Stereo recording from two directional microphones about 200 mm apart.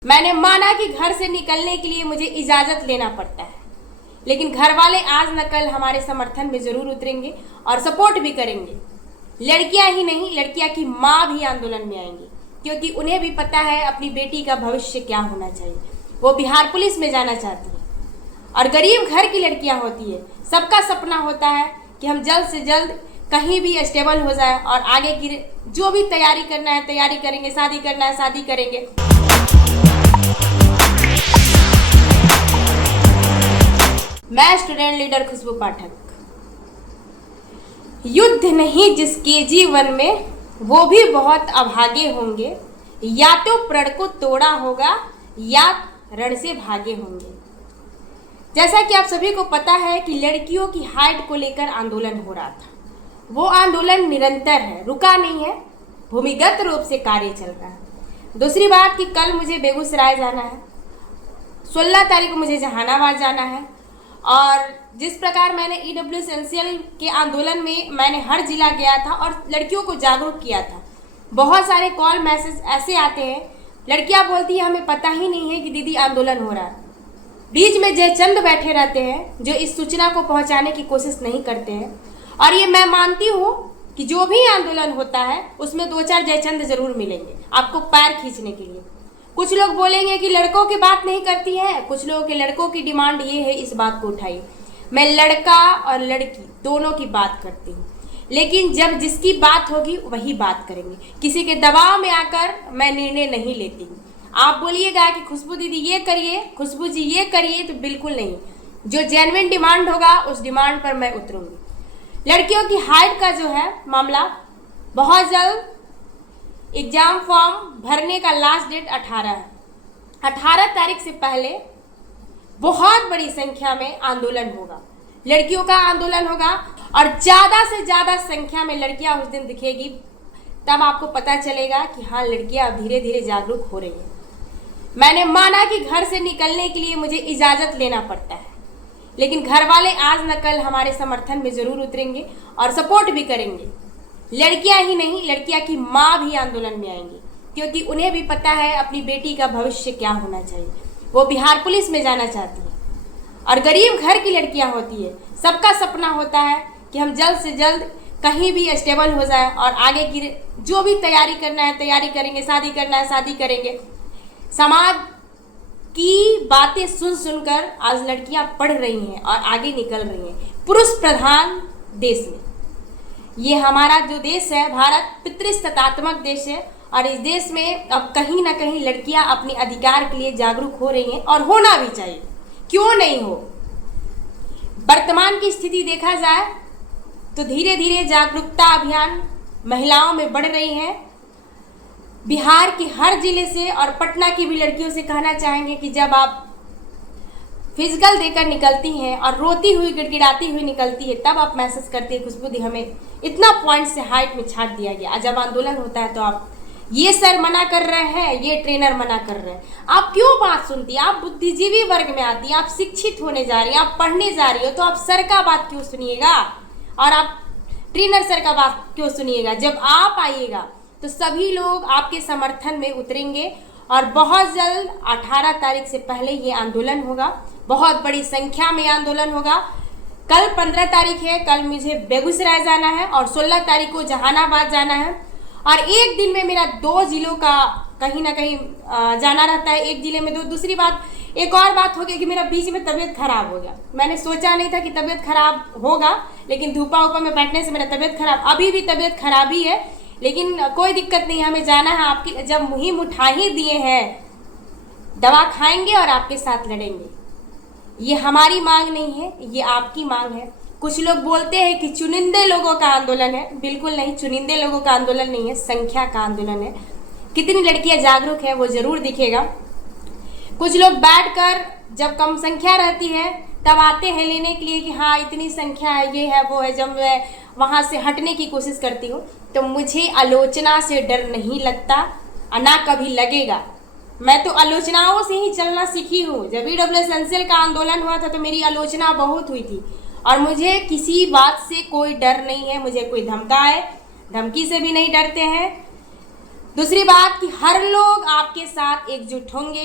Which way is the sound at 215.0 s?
10° left (ahead or behind).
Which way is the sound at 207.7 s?
20° left (ahead or behind).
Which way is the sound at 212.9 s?
15° left (ahead or behind).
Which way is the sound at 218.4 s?
10° left (ahead or behind).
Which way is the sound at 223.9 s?
10° left (ahead or behind).